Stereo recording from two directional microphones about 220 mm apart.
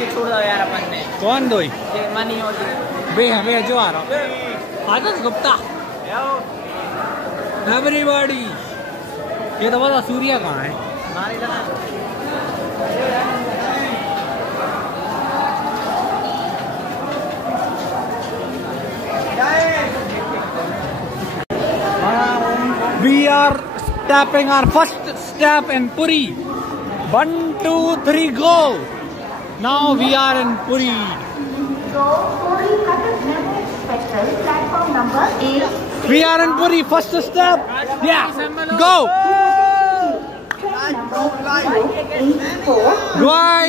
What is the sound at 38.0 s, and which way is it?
A man's voice, 10° right (ahead or behind).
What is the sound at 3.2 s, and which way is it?
A man's voice, 15° left (ahead or behind).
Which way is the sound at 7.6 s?
25° left (ahead or behind).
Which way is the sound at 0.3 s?
5° left (ahead or behind).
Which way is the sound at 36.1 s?
5° left (ahead or behind).